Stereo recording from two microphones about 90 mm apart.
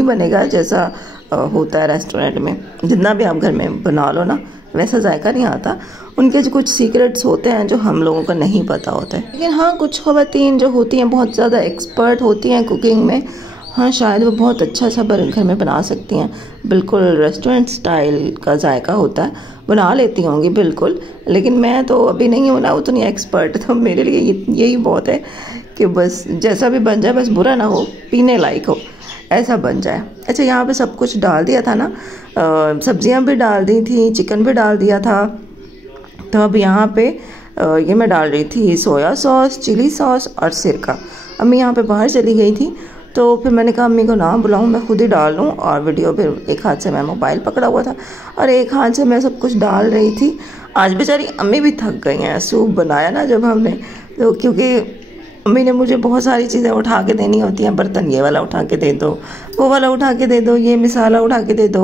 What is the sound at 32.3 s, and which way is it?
A woman's voice, 25° right (ahead or behind).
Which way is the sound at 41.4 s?
30° right (ahead or behind).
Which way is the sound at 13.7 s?
65° right (ahead or behind).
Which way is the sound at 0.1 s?
50° right (ahead or behind).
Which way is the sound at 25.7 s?
40° right (ahead or behind).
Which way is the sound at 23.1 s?
55° right (ahead or behind).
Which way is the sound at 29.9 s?
35° right (ahead or behind).